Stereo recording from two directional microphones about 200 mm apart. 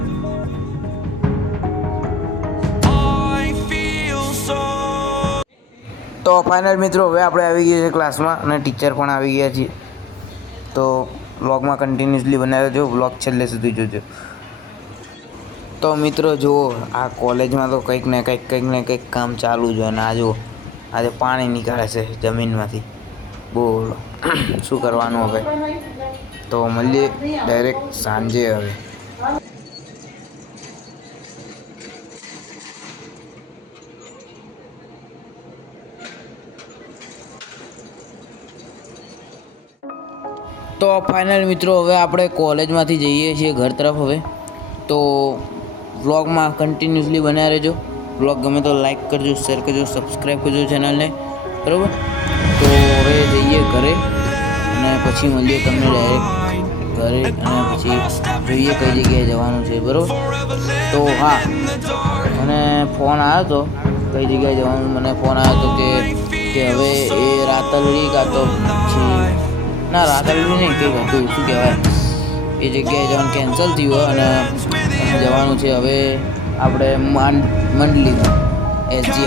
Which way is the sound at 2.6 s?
Centre (ahead or behind).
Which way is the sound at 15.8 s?
25° left (ahead or behind).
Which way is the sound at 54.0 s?
Centre (ahead or behind).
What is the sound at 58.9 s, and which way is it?
Speech, 15° left (ahead or behind).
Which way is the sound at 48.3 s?
35° left (ahead or behind).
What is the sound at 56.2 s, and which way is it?
Music, centre (ahead or behind).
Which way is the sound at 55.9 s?
15° left (ahead or behind).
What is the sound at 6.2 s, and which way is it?
Speech, 25° left (ahead or behind).